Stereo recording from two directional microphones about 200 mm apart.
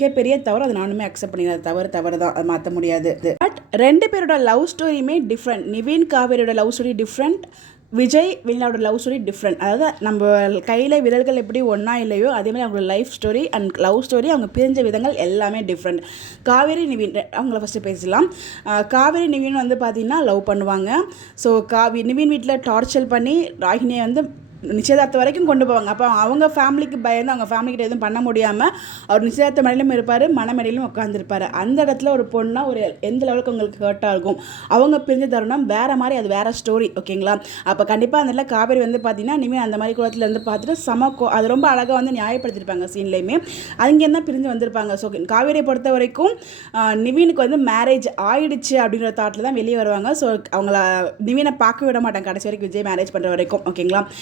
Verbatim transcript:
பெரிய தவறு, அது நானுமே அக்செப்ட் பண்ணிக்கிறேன். தவறு தவறு தான், அது மாற்ற முடியாது. பட் ரெண்டு பேரோட love ஸ்டோரியுமே different. Nivin காவேரியோட love story different, Vijay வெண்ணிலாவோட love story different. அதாவது நம்ம கையில் விரல்கள் எப்படி ஒன்றா இல்லையோ அதேமாதிரி அவங்களோட life story and love story, அவங்க பிரிஞ்ச விதங்கள் எல்லாமே டிஃப்ரெண்ட். காவேரி நிவின் அவங்கள ஃபஸ்ட்டு பேசலாம். காவேரி நிவின் வந்து பார்த்திங்கன்னா லவ் பண்ணுவாங்க. ஸோ காவி நிவின் வீட்டில் டார்ச்சர் பண்ணி ராகினியை வந்து நிச்சயதார்த்தம் வரைக்கும் கொண்டு போவாங்க. அப்போ அவங்க ஃபேமிலிக்கு பயந்து அவங்க ஃபேமிலிக்கிட்ட எதுவும் பண்ண முடியாமல் அவர் நிச்சயதார்த்த மேடையிலும் இருப்பார், மனமேடையிலும் உட்காந்துருப்பார். அந்த இடத்துல ஒரு பொண்ணாக ஒரு எந்த லெவலுக்கு அவங்களுக்கு ஹர்ட்டாக இருக்கும். அவங்க பிரிஞ்ச தருணம் வேறு மாதிரி, அது வேறு ஸ்டோரி. ஓகேங்களா? அப்போ கண்டிப்பாக அந்த இடத்துல காவேரி வந்து பார்த்திங்கன்னா இனிமேல் அந்த மாதிரி குளத்தில் இருந்து பார்த்துட்டு சமக்கோ அது ரொம்ப அழகாக வந்து நியாயப்படுத்திருப்பாங்க சீன்லேயுமே. அங்கேருந்து தான் பிரிஞ்சு வந்திருப்பாங்க. ஸோ காவேரியை பொறுத்த வரைக்கும் நிவினுக்கு வந்து மேரேஜ் ஆயிடுச்சு அப்படிங்கிற தாட்டில் தான் வெளியே வருவாங்க. ஸோ அவங்கள நிவினை பார்க்க விட மாட்டாங்க கடைசி வரைக்கும், விஜய் மேரேஜ் பண்ணுற வரைக்கும். ஓகேங்களா?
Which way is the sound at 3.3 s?
40° right (ahead or behind).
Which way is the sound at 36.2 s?
40° right (ahead or behind).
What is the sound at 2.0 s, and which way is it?
Speech, 20° right (ahead or behind).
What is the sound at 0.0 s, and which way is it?
Speech, 35° right (ahead or behind).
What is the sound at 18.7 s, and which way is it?
Speech, 35° right (ahead or behind).